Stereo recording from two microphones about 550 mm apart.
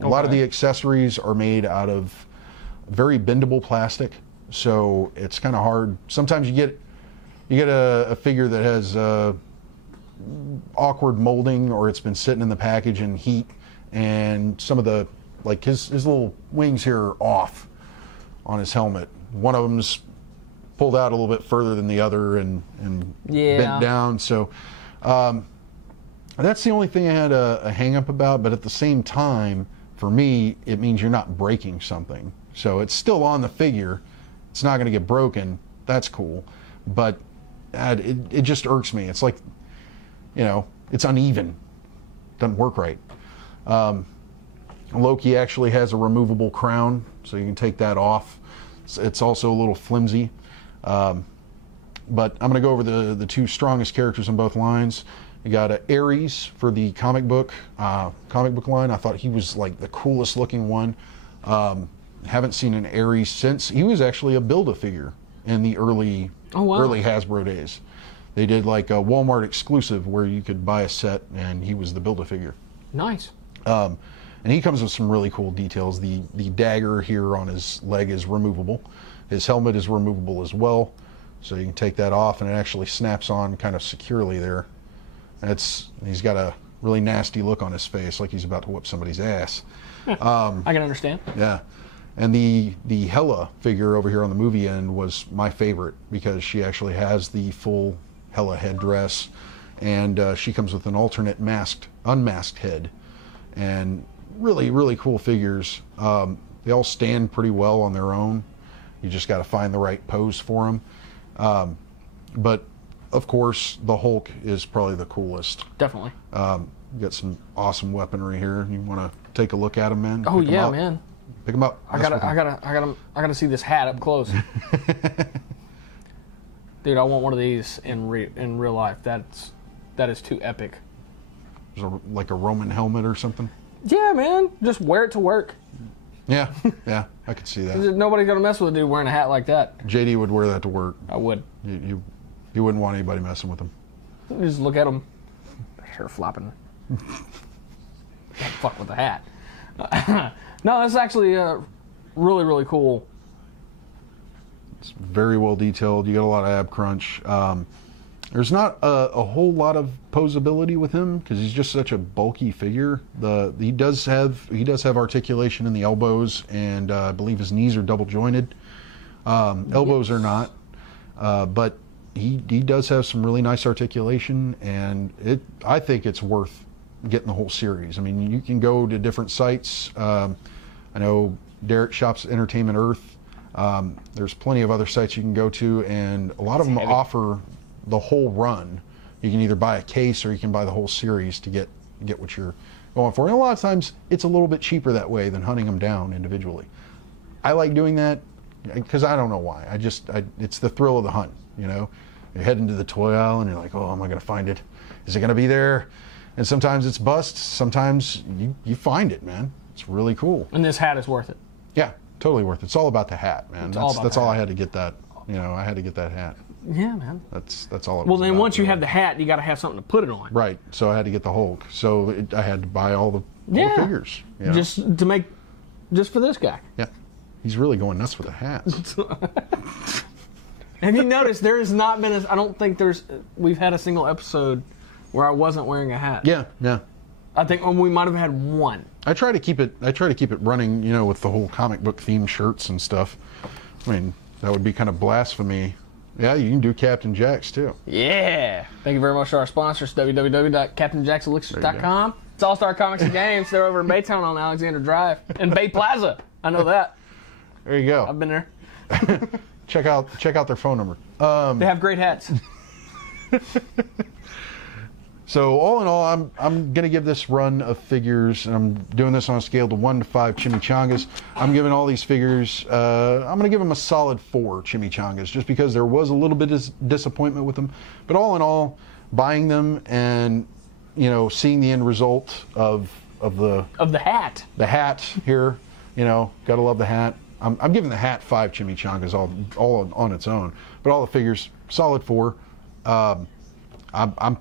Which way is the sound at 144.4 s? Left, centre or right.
Left.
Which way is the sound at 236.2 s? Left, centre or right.
Right.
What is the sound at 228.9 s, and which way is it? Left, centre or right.
A man's voice, left.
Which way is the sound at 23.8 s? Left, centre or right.
Right.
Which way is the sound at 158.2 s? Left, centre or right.
Right.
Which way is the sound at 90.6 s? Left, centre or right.
Left.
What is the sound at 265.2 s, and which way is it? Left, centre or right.
Speech, right.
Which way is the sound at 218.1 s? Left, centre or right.
Left.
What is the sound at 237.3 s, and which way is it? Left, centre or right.
A man's voice, left.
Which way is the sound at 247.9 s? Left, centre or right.
Left.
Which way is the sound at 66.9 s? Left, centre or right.
Right.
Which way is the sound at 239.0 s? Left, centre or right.
Right.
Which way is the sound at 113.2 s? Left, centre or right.
Right.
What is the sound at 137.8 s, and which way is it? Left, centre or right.
Speech, left.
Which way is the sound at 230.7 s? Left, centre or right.
Left.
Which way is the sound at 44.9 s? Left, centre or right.
Right.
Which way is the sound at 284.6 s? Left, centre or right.
Right.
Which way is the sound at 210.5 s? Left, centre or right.
Left.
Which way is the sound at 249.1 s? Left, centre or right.
Left.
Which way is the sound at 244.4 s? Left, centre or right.
Right.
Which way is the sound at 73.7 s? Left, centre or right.
Right.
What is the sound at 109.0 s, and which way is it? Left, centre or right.
Speech, right.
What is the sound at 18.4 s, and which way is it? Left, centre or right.
Speech, right.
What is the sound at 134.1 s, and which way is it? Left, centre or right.
Speech, left.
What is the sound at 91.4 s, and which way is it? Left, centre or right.
Speech, right.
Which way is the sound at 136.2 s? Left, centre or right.
Right.